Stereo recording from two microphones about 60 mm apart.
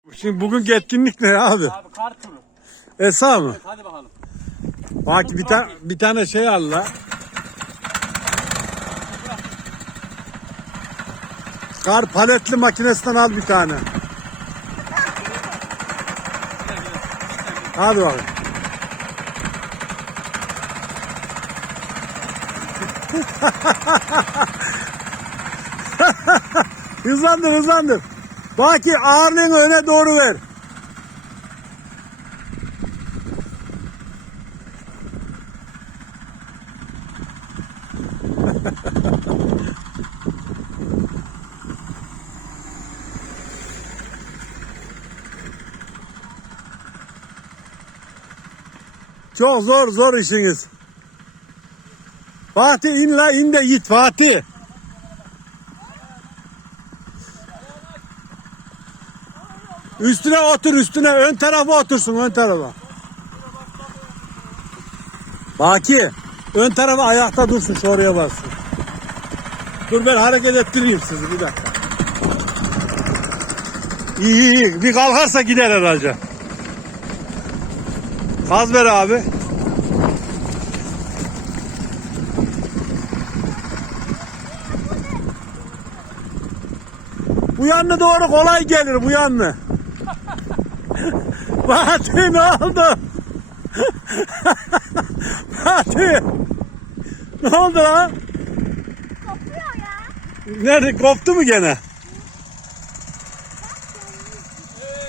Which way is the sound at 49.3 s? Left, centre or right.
Left.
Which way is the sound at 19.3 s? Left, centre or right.
Centre.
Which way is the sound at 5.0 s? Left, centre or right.
Left.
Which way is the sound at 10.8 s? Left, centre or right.
Centre.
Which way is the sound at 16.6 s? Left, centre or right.
Right.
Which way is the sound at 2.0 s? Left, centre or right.
Left.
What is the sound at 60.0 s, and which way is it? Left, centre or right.
A man's voice, left.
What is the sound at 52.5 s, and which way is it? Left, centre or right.
A man's voice, left.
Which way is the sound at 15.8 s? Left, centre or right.
Right.